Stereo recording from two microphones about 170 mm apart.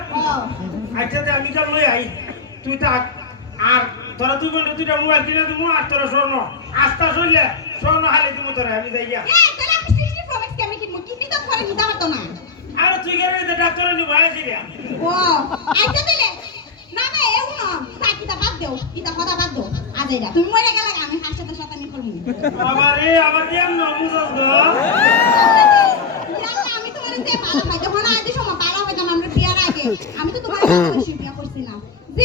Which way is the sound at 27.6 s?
25° left (ahead or behind).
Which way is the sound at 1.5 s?
25° left (ahead or behind).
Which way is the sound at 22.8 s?
25° left (ahead or behind).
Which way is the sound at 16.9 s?
30° left (ahead or behind).